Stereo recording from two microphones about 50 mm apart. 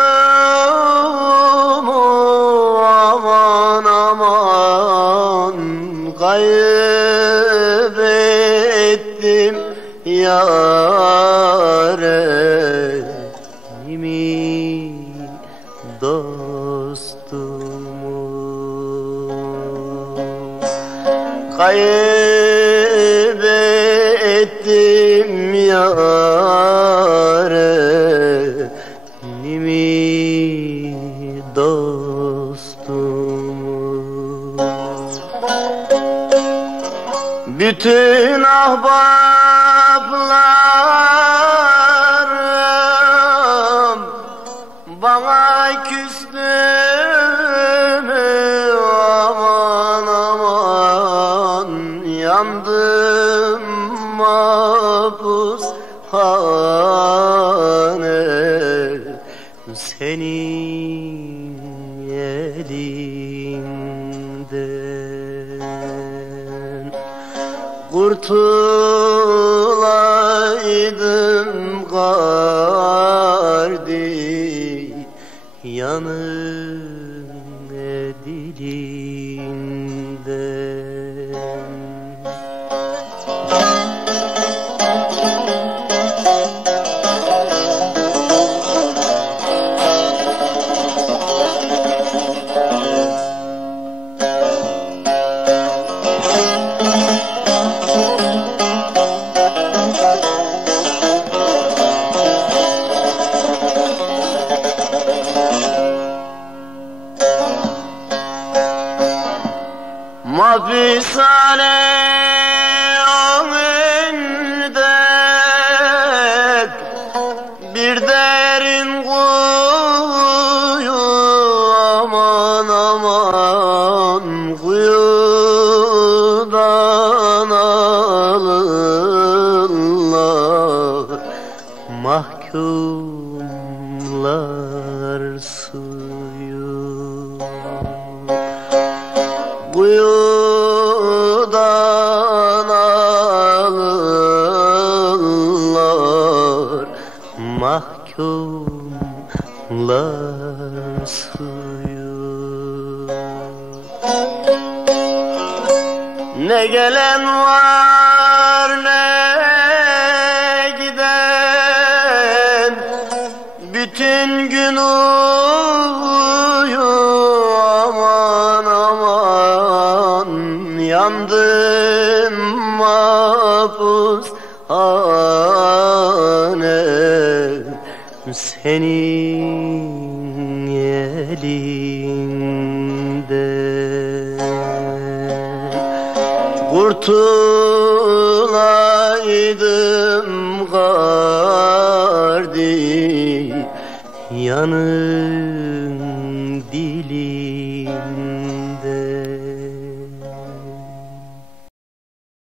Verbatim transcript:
aman aman kaybettim yarimi, dostumu kaybettim yarimi, dostumu. Bütün ahbaplarım bana küstü mü, aman aman yandım mahpus hane senin elinden. Kurtulaydım gardiyanın dilinden. Hapishane önünde bir derin kuyu, aman aman kuyudan alırlar mahkumlar suyu. Kuyudan alırlar mahkumlar suyu. Ne gelen var ne giden, bütün gün uyu, aman aman yandım mahpus hane senin elinden. Kurtulaydım gardiyanın dilinden.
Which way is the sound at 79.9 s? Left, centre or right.
Centre.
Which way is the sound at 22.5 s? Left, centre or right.
Right.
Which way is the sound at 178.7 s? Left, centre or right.
Centre.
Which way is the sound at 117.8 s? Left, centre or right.
Centre.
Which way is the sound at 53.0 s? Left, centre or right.
Centre.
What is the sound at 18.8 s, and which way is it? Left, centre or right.
Mantra, centre.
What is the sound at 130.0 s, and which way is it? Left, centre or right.
Music, centre.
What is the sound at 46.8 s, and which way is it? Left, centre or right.
Carnatic music, centre.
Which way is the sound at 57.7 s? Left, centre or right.
Centre.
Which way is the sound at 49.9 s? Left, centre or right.
Right.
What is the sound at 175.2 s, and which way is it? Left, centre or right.
Carnatic music, centre.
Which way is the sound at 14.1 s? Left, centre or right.
Centre.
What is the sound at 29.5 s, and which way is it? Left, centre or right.
Mantra, centre.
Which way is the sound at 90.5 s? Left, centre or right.
Right.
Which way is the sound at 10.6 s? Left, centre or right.
Centre.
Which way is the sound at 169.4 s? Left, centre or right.
Centre.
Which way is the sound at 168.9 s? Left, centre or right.
Centre.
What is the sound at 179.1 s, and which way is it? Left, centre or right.
Mantra, right.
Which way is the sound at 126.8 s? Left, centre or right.
Centre.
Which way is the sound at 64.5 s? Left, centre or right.
Centre.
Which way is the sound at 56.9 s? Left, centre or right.
Right.